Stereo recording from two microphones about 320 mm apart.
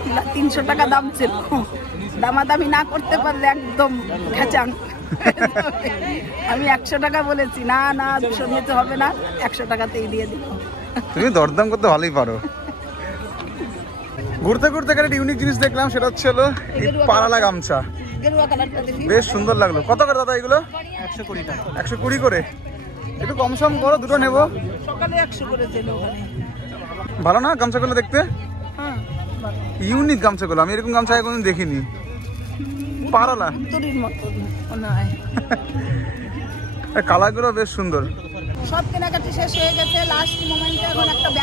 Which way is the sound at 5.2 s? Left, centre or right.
Centre.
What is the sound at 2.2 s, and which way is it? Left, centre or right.
Speech, centre.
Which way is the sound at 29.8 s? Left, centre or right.
Centre.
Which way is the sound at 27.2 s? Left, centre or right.
Centre.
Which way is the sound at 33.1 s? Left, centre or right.
Centre.